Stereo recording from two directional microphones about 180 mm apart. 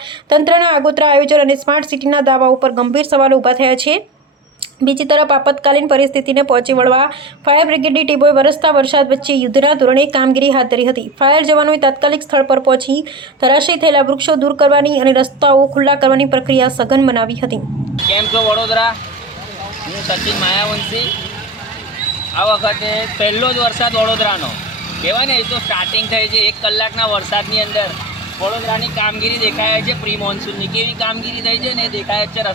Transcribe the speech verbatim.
તંત્રના આગોતરા આયોજન અને સ્માર્ટ સિટીના દાવા ઉપર ગંભીર સવાલો ઊભા થયા છે. બીજી તરફ આપતકાલીન પરિસ્થિતિને પહોંચી વળવા ફાયર બ્રિગેડની ટીમોએ વરસતા વરસાદ વચ્ચે યુદ્ધના ધોરણે કામગીરી હાથ ધરી હતી. ફાયર જવાનોએ તાત્કાલિક સ્થળ પર પહોંચી ધરાશયી થયેલા વૃક્ષો દૂર કરવાની અને રસ્તાઓ ખુલ્લા કરવાની પ્રક્રિયા સઘન બનાવી હતી. કેમ છો વડોદરા? હું સચિન માયાવંશી. આ વખતે પહેલો જ વરસાદ વડોદરાનો કહેવાય ને, એ તો સ્ટાર્ટિંગ થઈ છે. એક કલાકના વરસાદની અંદર વડોદરાની કામગીરી દેખાય છે. પ્રી મોન્સૂનની કેવી કામગીરી થઈ છે ને એ દેખાય છે.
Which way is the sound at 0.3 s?
25° right (ahead or behind).